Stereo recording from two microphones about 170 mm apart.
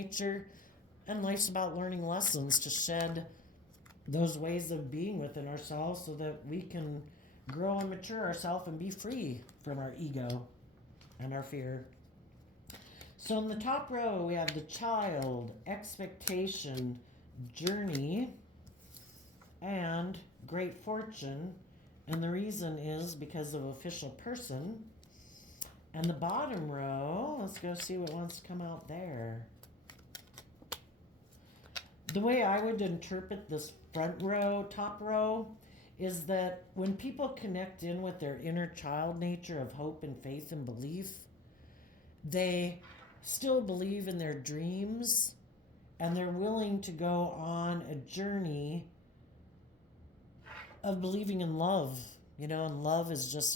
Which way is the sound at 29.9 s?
25° left (ahead or behind).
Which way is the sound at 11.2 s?
55° left (ahead or behind).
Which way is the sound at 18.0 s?
45° left (ahead or behind).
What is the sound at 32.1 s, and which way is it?
Speech, 45° left (ahead or behind).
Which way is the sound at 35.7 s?
50° left (ahead or behind).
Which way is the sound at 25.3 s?
50° left (ahead or behind).